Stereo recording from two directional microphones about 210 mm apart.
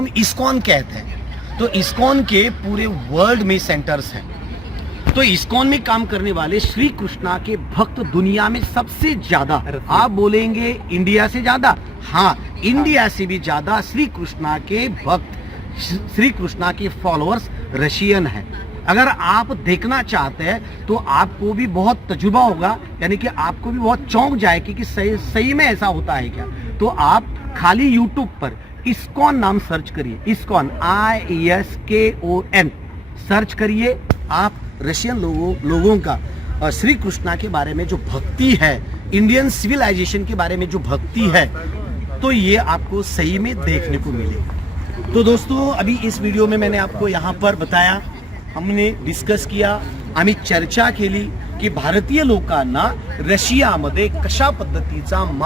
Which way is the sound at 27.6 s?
15° right (ahead or behind).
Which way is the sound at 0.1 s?
25° right (ahead or behind).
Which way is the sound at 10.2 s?
20° right (ahead or behind).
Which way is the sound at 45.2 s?
30° right (ahead or behind).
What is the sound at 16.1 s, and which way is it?
Speech, 15° right (ahead or behind).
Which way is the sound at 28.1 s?
Centre (ahead or behind).